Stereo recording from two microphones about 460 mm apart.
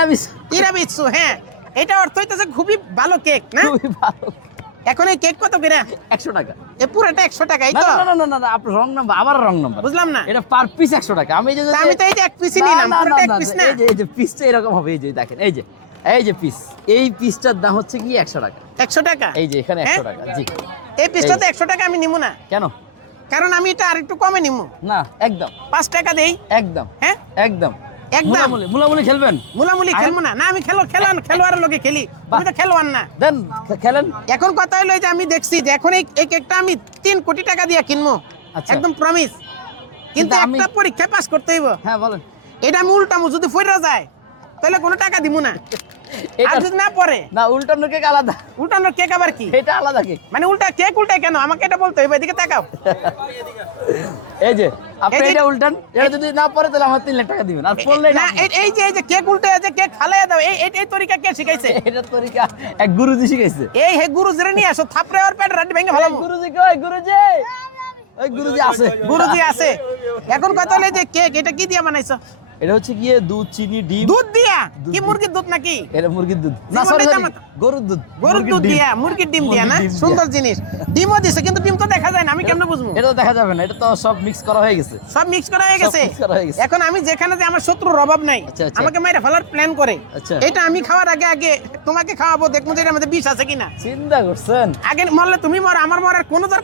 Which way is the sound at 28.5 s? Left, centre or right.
Left.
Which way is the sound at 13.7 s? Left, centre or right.
Left.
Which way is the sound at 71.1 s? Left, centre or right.
Right.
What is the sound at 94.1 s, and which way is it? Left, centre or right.
Speech, left.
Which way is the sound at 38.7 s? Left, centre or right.
Right.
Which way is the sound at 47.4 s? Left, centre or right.
Left.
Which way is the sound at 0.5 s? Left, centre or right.
Right.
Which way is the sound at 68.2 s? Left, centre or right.
Left.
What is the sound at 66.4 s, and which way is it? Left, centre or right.
A man's voice, left.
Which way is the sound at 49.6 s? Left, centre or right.
Left.